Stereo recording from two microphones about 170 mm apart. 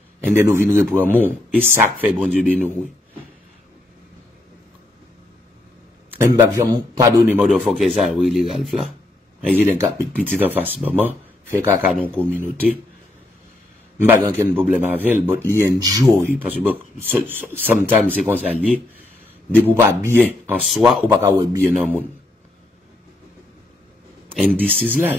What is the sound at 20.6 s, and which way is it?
A man's voice, centre (ahead or behind).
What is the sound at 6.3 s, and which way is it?
A man's voice, 20° right (ahead or behind).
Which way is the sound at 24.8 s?
10° right (ahead or behind).